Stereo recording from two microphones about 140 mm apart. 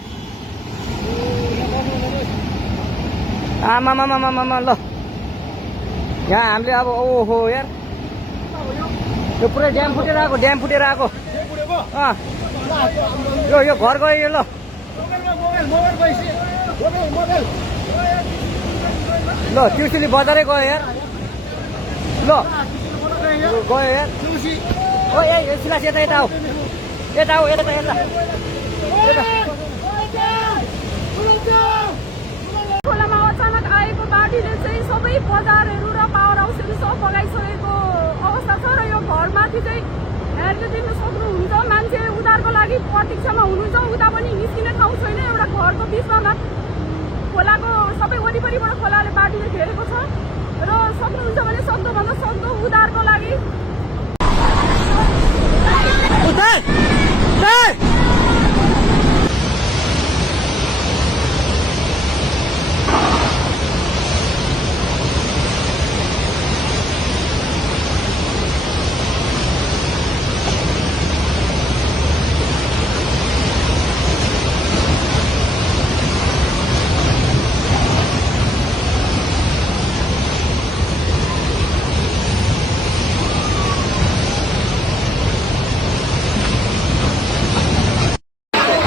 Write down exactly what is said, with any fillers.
आमामामामामा ल यहाँ हामीले अब ओहो यार यो पुरै ड्याम फुटेर आएको ड्याम फुटेर आएको अँ यो यो घर गयो यो ल ल त्रिशुली बजारै गयो यार ल गयो यार ओ ए सिलास यता यता आऊ यता आऊ यता यता खोलामा अचानक आएको बाढीले चाहिँ सबै बजारहरू र पावर हाउसहरू सब बगाइसकेको अवस्था छ र यो घरमाथि चाहिँ हेरेर दिन सक्नुहुन्छ। मान्छे उधारको लागि प्रतीक्षामा हुनुहुन्छ, उता पनि निस्किने ठाउँ छैन। एउटा घरको बिचमा खोलाको सबै वरिपरिबाट खोलाले बाढीले घेरेको छ र सक्नुहुन्छ भने सक्दोभन्दा सक्दो उधारको लागि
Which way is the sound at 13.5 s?
20° left (ahead or behind).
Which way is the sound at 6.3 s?
25° left (ahead or behind).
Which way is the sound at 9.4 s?
25° left (ahead or behind).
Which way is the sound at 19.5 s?
20° left (ahead or behind).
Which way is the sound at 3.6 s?
15° left (ahead or behind).